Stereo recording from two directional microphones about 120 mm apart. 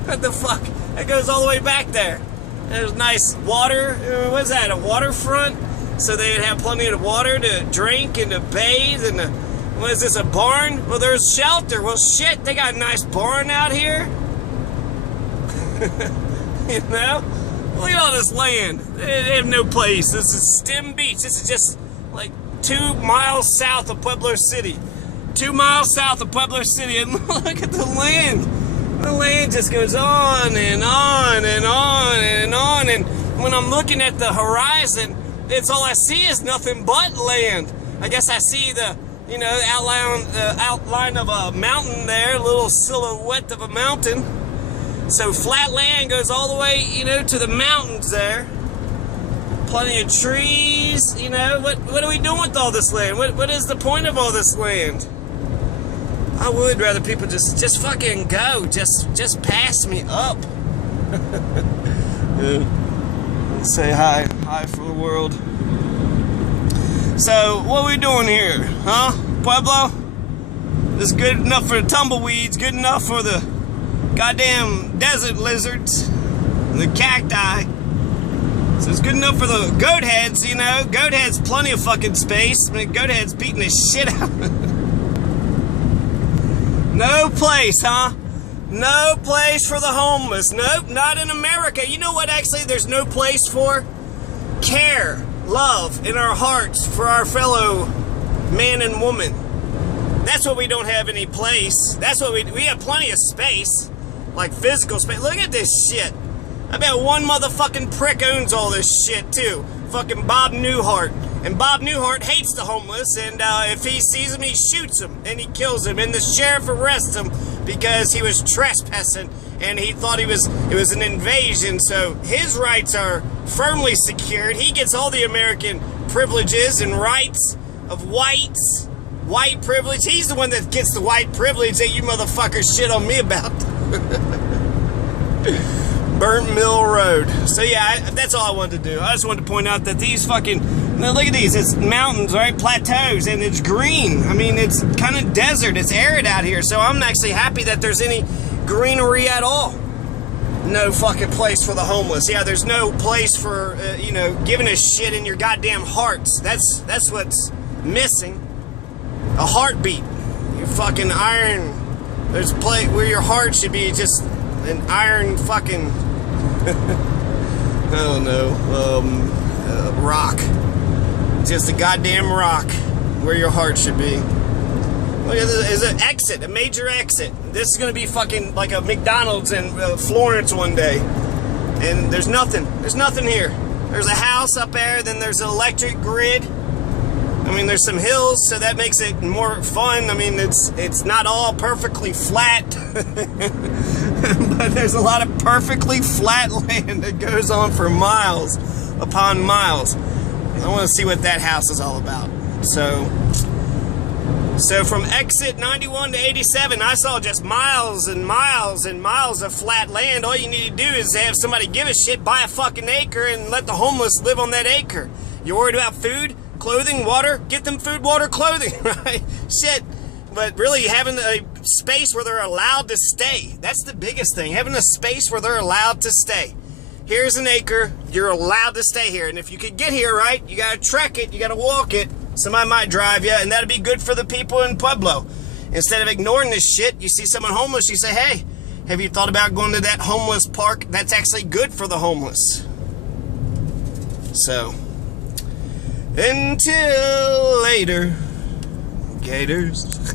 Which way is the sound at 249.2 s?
20° left (ahead or behind).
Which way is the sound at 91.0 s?
20° left (ahead or behind).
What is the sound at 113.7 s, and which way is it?
Speech, 25° left (ahead or behind).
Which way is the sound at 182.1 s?
30° left (ahead or behind).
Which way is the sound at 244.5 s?
25° left (ahead or behind).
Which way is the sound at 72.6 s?
20° left (ahead or behind).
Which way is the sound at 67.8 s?
20° left (ahead or behind).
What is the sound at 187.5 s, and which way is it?
Speech, 35° left (ahead or behind).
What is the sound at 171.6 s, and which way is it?
Speech, 45° left (ahead or behind).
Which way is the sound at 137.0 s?
30° left (ahead or behind).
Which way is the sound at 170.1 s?
40° left (ahead or behind).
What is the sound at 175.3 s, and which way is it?
Speech, 30° left (ahead or behind).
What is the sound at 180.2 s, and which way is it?
Speech, 30° left (ahead or behind).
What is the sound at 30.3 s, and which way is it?
Speech, 5° right (ahead or behind).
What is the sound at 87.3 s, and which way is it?
Speech, centre (ahead or behind).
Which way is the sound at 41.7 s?
20° left (ahead or behind).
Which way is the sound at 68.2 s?
20° left (ahead or behind).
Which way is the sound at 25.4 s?
5° left (ahead or behind).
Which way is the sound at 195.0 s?
15° right (ahead or behind).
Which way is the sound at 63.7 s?
30° left (ahead or behind).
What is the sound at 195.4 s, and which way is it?
Speech, centre (ahead or behind).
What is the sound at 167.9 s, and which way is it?
Speech, 35° left (ahead or behind).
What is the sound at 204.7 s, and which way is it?
Speech, 25° left (ahead or behind).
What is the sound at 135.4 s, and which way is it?
Gasp, 35° left (ahead or behind).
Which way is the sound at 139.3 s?
15° left (ahead or behind).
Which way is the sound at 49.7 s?
25° left (ahead or behind).